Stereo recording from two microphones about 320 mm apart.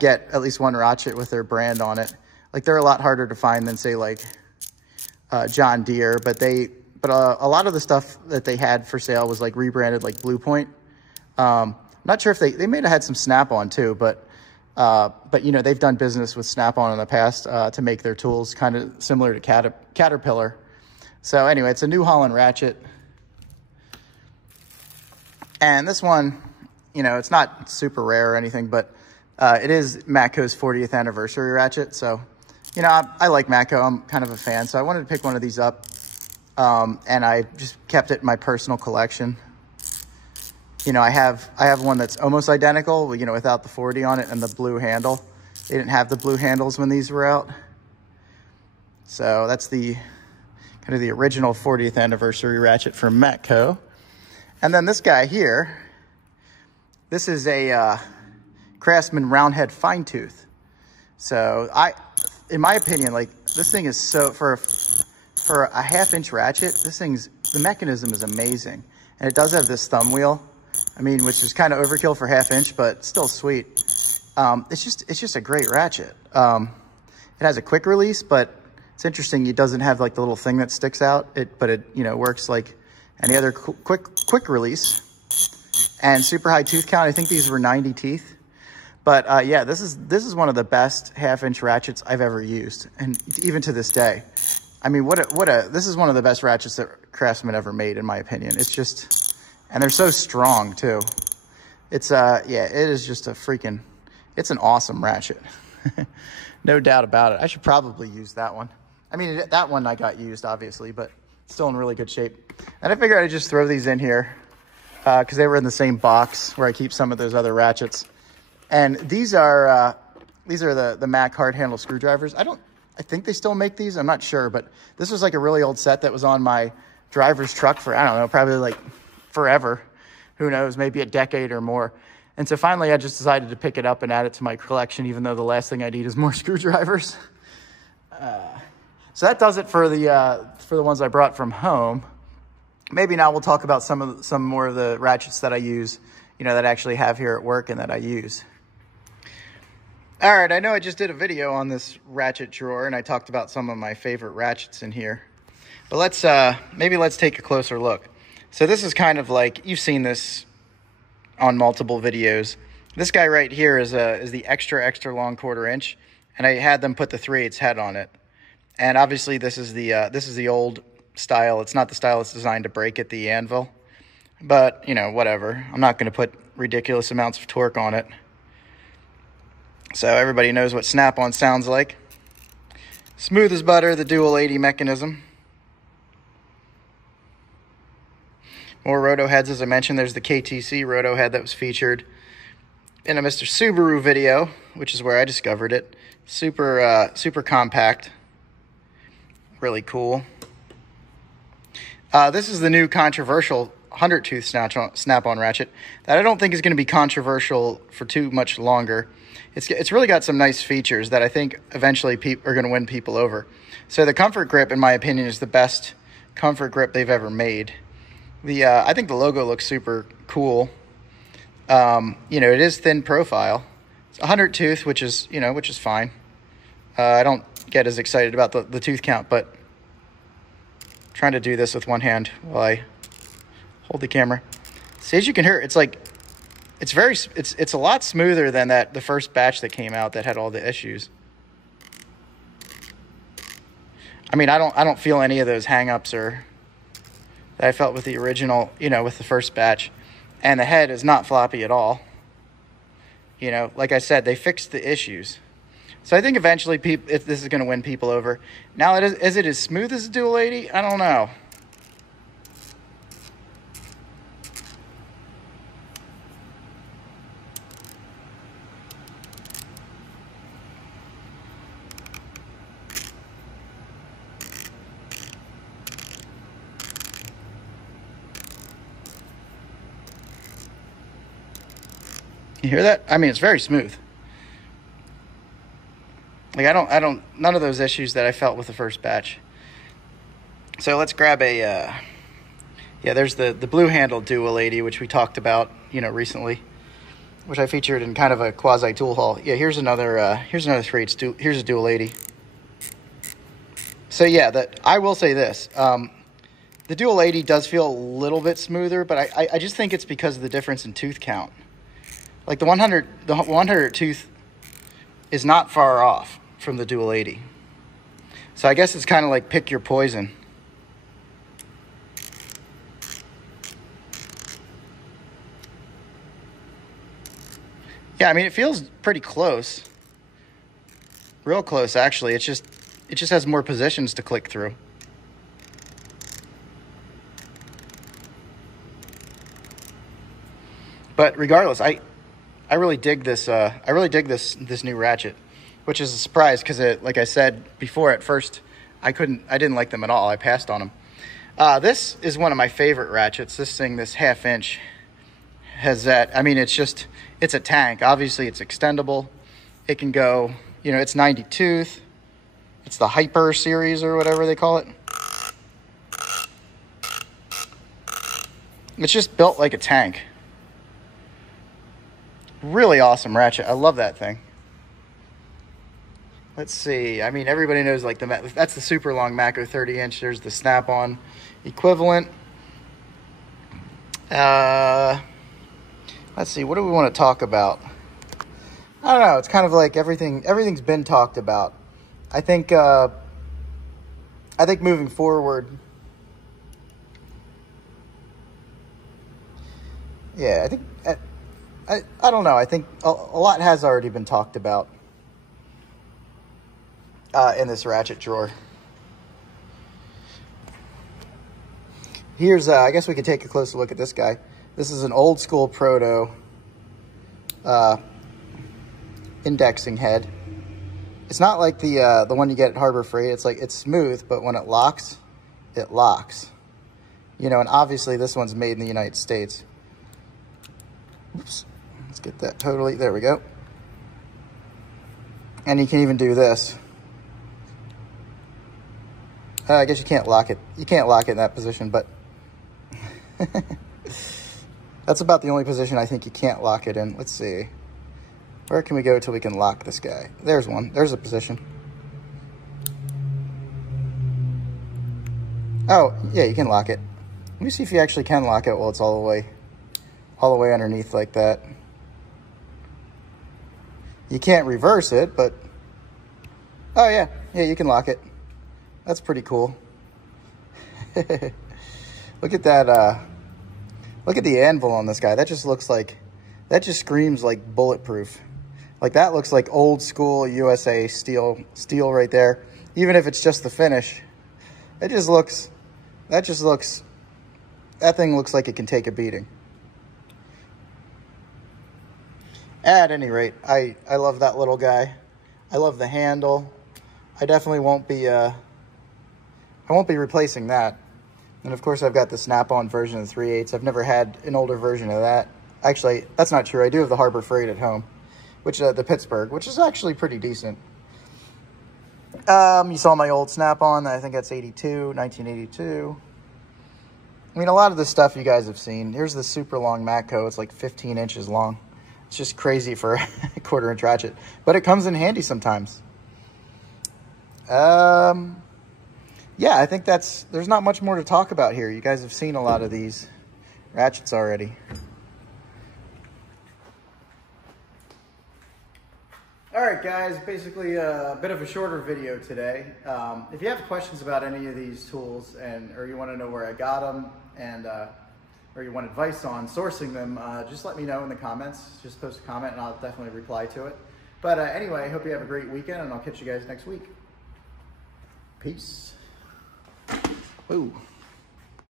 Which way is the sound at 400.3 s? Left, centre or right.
Centre.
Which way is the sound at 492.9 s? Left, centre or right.
Centre.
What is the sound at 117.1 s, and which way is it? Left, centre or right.
Speech, centre.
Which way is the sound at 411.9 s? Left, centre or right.
Centre.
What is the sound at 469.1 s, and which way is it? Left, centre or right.
Speech, centre.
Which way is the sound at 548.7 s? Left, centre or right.
Centre.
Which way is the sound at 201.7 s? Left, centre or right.
Centre.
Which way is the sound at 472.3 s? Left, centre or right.
Centre.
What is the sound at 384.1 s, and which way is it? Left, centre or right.
Speech, centre.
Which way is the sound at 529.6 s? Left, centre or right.
Centre.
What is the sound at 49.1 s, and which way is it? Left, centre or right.
Speech, centre.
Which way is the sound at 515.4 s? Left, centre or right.
Centre.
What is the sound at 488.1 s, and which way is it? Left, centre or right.
Speech, centre.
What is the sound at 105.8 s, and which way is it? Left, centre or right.
Speech, right.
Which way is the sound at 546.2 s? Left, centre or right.
Centre.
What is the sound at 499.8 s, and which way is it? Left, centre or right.
Speech, centre.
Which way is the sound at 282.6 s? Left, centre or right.
Centre.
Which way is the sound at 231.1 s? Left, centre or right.
Centre.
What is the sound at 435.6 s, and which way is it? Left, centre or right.
Speech, centre.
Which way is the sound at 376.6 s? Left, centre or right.
Centre.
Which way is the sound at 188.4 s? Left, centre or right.
Centre.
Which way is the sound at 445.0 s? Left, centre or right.
Centre.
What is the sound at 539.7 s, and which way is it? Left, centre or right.
A man's voice, centre.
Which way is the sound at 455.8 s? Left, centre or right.
Centre.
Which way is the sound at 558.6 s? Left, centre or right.
Centre.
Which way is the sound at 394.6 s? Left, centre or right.
Centre.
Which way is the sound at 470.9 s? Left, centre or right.
Centre.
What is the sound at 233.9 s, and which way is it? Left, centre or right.
Speech, centre.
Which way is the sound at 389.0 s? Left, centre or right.
Centre.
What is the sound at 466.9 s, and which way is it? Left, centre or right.
Speech, centre.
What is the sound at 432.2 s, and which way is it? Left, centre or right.
Speech, centre.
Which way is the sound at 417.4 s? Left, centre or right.
Centre.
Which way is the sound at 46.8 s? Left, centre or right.
Centre.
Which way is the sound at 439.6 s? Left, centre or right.
Centre.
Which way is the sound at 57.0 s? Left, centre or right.
Centre.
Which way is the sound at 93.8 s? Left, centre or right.
Centre.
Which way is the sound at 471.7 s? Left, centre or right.
Right.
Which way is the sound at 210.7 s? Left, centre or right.
Centre.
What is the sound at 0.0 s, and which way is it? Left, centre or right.
A man's voice, centre.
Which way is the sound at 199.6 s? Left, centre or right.
Centre.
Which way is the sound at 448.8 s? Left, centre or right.
Centre.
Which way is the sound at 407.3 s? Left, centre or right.
Centre.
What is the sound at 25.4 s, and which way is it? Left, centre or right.
Speech, centre.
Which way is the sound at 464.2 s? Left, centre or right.
Centre.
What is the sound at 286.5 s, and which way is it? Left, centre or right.
A man's voice, centre.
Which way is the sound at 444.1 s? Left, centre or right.
Centre.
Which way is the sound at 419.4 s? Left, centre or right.
Centre.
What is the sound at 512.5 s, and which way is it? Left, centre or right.
Speech, centre.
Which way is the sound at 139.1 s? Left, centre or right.
Centre.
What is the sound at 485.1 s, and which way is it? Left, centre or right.
Speech, centre.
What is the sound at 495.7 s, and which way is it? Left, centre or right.
Speech, centre.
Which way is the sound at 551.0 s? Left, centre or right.
Centre.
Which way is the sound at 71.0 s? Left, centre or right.
Centre.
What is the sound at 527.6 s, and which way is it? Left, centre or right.
Speech, centre.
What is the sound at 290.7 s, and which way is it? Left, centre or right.
A man's voice, centre.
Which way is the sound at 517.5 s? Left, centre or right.
Centre.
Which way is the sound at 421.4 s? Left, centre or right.
Centre.